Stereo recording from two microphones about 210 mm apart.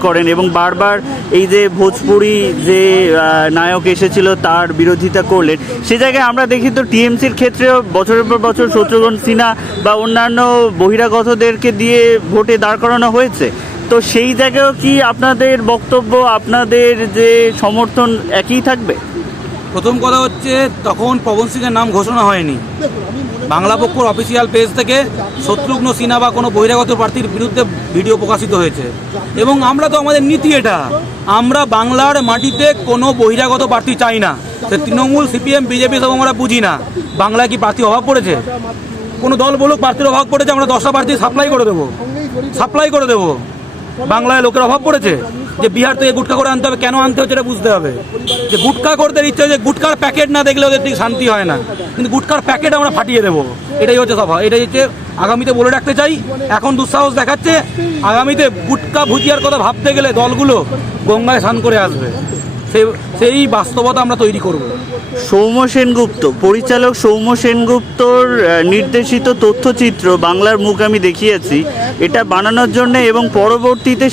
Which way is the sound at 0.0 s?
5° left (ahead or behind).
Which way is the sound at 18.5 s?
5° left (ahead or behind).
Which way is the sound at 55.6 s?
5° right (ahead or behind).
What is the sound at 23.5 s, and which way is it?
Speech, centre (ahead or behind).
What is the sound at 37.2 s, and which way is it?
Speech, 5° right (ahead or behind).